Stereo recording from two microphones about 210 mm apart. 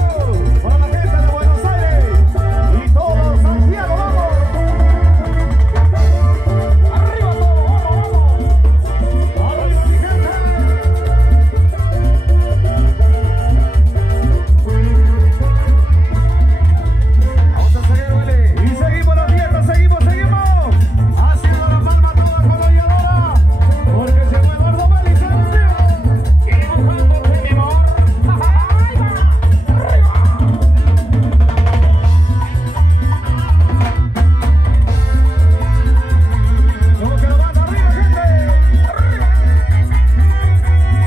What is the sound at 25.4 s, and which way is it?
Music, 50° left (ahead or behind).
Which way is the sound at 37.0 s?
60° left (ahead or behind).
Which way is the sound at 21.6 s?
55° left (ahead or behind).